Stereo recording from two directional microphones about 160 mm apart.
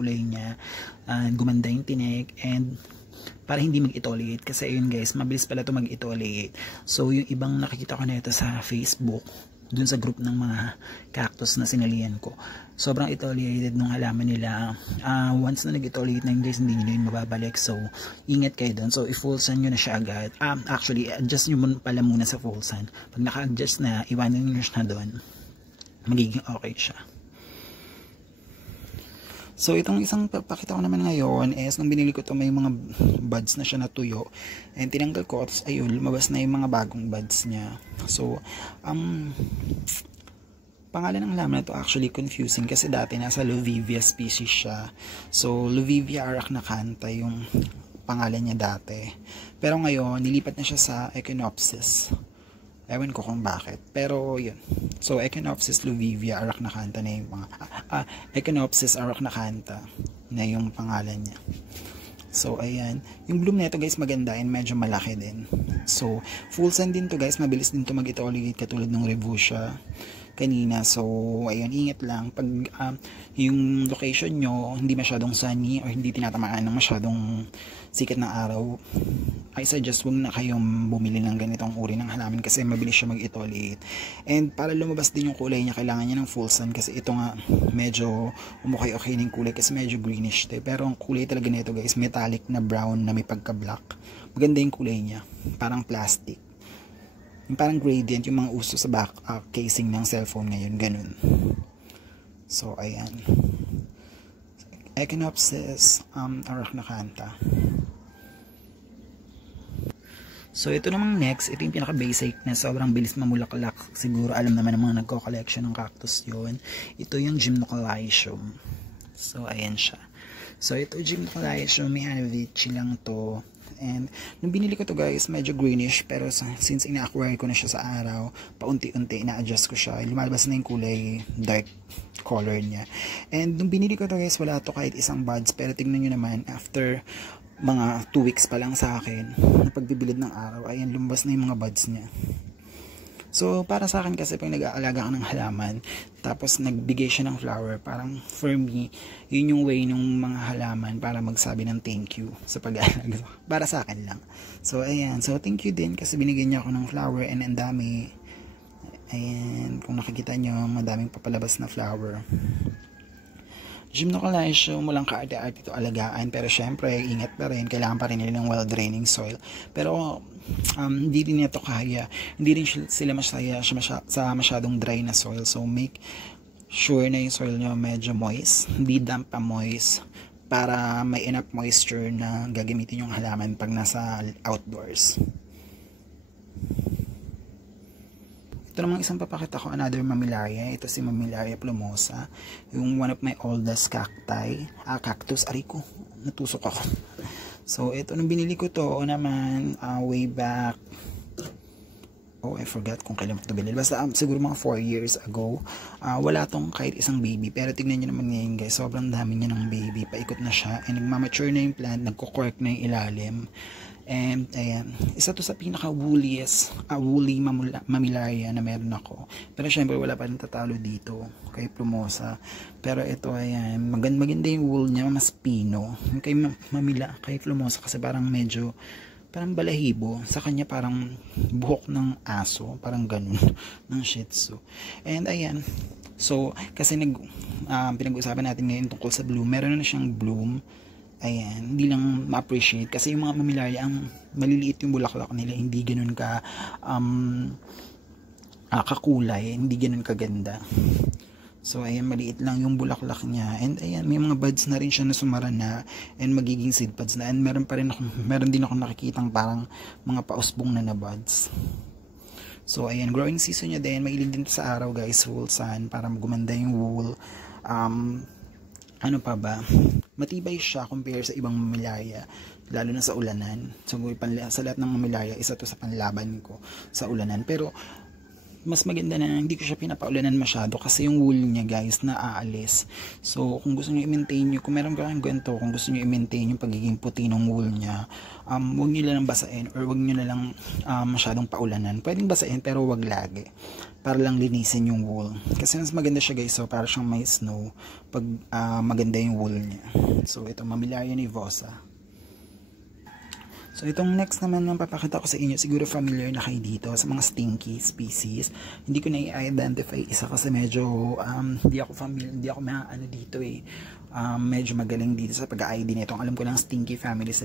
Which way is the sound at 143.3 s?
20° right (ahead or behind).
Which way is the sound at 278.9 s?
5° right (ahead or behind).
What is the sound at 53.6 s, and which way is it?
Speech, 15° right (ahead or behind).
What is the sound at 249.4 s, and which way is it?
Speech, centre (ahead or behind).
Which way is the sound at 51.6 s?
35° right (ahead or behind).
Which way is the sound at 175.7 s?
25° left (ahead or behind).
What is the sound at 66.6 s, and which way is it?
Speech, 20° right (ahead or behind).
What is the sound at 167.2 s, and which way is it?
Speech, 20° right (ahead or behind).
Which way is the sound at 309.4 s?
25° right (ahead or behind).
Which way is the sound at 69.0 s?
15° right (ahead or behind).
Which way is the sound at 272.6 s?
20° right (ahead or behind).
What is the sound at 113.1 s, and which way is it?
Speech, 20° left (ahead or behind).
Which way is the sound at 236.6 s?
10° right (ahead or behind).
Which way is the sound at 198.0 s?
15° left (ahead or behind).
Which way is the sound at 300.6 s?
10° right (ahead or behind).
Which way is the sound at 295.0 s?
Centre (ahead or behind).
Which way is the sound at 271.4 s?
10° right (ahead or behind).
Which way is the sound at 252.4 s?
5° right (ahead or behind).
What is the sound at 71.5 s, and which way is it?
Speech, 20° right (ahead or behind).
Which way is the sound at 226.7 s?
10° left (ahead or behind).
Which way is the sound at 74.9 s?
10° right (ahead or behind).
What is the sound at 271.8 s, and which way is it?
Speech, 25° right (ahead or behind).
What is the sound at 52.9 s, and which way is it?
Speech, 5° right (ahead or behind).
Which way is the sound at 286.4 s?
10° right (ahead or behind).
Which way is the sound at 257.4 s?
5° right (ahead or behind).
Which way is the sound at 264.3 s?
15° right (ahead or behind).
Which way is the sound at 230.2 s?
10° right (ahead or behind).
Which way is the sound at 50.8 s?
20° right (ahead or behind).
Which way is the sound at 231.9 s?
10° right (ahead or behind).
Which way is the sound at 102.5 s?
20° right (ahead or behind).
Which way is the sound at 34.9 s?
10° right (ahead or behind).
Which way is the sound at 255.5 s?
15° right (ahead or behind).